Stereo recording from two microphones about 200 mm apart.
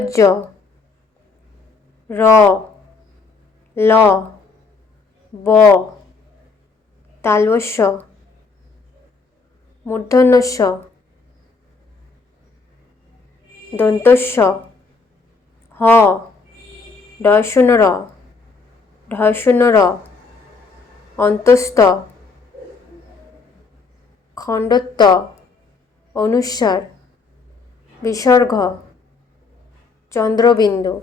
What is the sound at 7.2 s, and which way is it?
Speech, 10° left (ahead or behind).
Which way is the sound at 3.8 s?
10° left (ahead or behind).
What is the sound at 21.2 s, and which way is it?
Speech, 15° left (ahead or behind).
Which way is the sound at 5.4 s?
15° left (ahead or behind).